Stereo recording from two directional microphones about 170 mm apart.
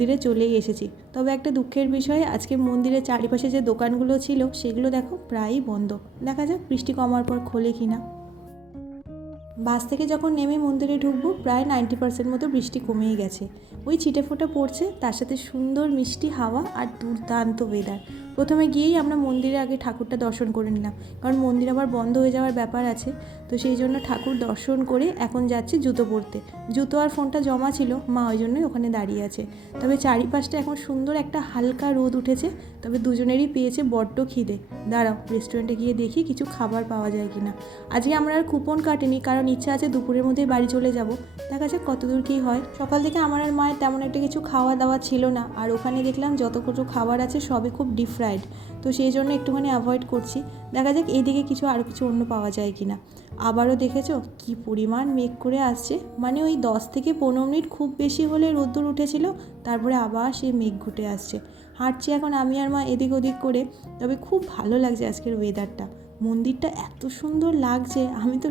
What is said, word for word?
মন্দিরে চলেই এসেছি। তবে একটা দুঃখের বিষয়, আজকে মন্দিরের চারিপাশে যে দোকানগুলো ছিল সেগুলো দেখো প্রায়ই বন্ধ। দেখা যাক বৃষ্টি কমার পর খোলে কিনা। বাস থেকে যখন নেমে মন্দিরে ঢুকবো প্রায় নাইনটি পার্সেন্ট মতো বৃষ্টি কমেই গেছে। ওই ছিটে ফোঁটা পড়ছে, তার সাথে সুন্দর মিষ্টি হাওয়া আর দুর্দান্ত ওয়েদার। প্রথমে গিয়েই আমরা মন্দিরে আগে ঠাকুরটা দর্শন করে নিলাম, কারণ মন্দির আবার বন্ধ হয়ে যাওয়ার ব্যাপার আছে। তো সেই জন্য ঠাকুর দর্শন করে এখন যাচ্ছি জুতো পরতে। জুতো আর ফোনটা জমা ছিল, মা ওই জন্যই ওখানে দাঁড়িয়ে আছে। তবে চারিপাশটা এখন সুন্দর একটা হালকা রোদ উঠেছে, তবে দুজনেরই পেয়েছে বড্ড খিদে। দাঁড়াও রেস্টুরেন্টে গিয়ে দেখি কিছু খাবার পাওয়া যায় কিনা। আজকে আমরা আর কুপন কাটিনি, কারণ ইচ্ছা আছে দুপুরের মধ্যেই বাড়ি চলে যাব। দেখা যাক কতদূর কী হয়। সকাল থেকে আমার আর মায়ের তেমন একটা কিছু খাওয়া দাওয়া ছিল না, আর ওখানে দেখলাম যত কিছু খাবার আছে সবই খুব ডিপ ফ্রাইড, তো সেই জন্য একটুখানি অ্যাভয়েড করছি। দেখা যাক এইদিকে কিছু আরও কিছু অন্য পাওয়া যায় কিনা। আবারও দেখেছো কি পরিমাণ মেঘ করে আসছে, মানে ওই দশ থেকে পনেরো মিনিট খুব বেশি হলে রোদ্দুর উঠেছিল, তারপরে আবার সেই মেঘ ঘুটে আসছে। হাঁটছি এখন আমি আর মা এদিক ওদিক করে। তবে খুব ভালো লাগছে আজকের ওয়েদারটা, মন্দিরটা এত সুন্দর লাগছে, আমি তো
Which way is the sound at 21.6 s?
30° right (ahead or behind).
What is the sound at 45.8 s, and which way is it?
A woman's voice, 35° right (ahead or behind).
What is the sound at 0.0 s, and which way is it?
A woman's voice, 35° right (ahead or behind).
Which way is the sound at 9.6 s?
35° right (ahead or behind).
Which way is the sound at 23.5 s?
30° right (ahead or behind).